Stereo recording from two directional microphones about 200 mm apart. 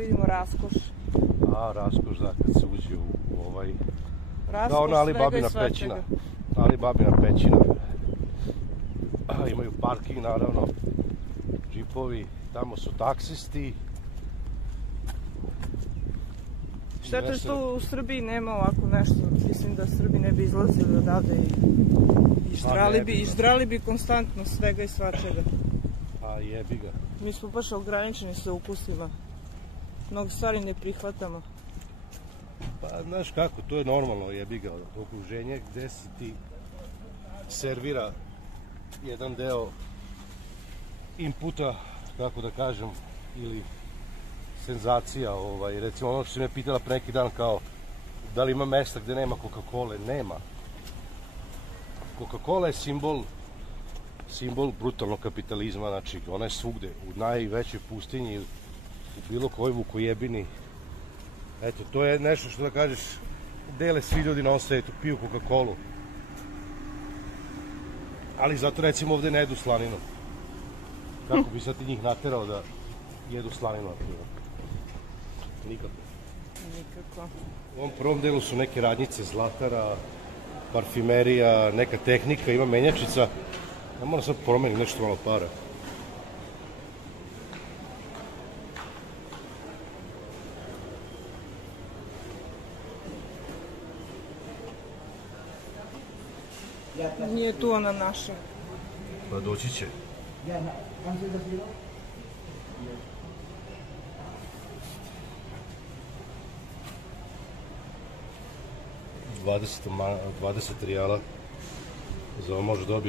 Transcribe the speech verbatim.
Vidimo raskoš. A, raskoš, da, kad se uđe u ovaj... Raskoš, da, ona Alibabina pećina. Alibabina pećina. Imaju parking, naravno. Džipovi, tamo su taksisti. Šteta što u Srbiji nema ovako nešto. Mislim da Srbi ne bi izlazili odavde i ždrali bi konstantno svega i svačega. A jebi ga. Mi smo baš ograničeni sa ukusima. Mnogo stvari ne prihvatamo. Pa, znaš kako, to je normalno, jebi ga, okruženje gde se ti servira jedan deo inputa, kako da kažem, ili senzacija, recimo ono što si me pitala pre neki dan kao da li ima mesta gde nema Coca-Cola, nema. Coca-Cola je simbol simbol brutalnog kapitalizma, znači ona je svugde, u najvećoj pustinji, u bilo kojoj vukojebini. Eto, to je nešto što da kažeš, dele svi ljudi na ovom svetu, piju Coca-Colu. Ali zato recimo ovde ne jedu slaninu. Kako bi sad ti njih naterao da jedu slaninu? Nikako. Nikako. U ovom prvom delu su neke radnjice, zlatara, parfimerija, neka tehnika, ima menjačica. Ja moram sad promeniti nešto malo para. Nije tu ona naša. Pa doći će. dvadeset rijala za ovo može dobiti.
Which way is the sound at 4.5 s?
5° left (ahead or behind).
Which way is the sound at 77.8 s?
45° right (ahead or behind).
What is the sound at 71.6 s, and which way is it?
Speech, 25° right (ahead or behind).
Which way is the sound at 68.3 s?
45° right (ahead or behind).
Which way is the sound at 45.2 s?
15° right (ahead or behind).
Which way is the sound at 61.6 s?
45° right (ahead or behind).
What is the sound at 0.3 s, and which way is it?
Speech, 10° left (ahead or behind).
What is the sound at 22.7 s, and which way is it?
Speech, 45° left (ahead or behind).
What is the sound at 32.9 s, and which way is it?
Speech, 45° right (ahead or behind).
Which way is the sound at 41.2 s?
40° right (ahead or behind).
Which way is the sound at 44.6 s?
15° right (ahead or behind).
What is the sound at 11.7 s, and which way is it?
Speech, 5° left (ahead or behind).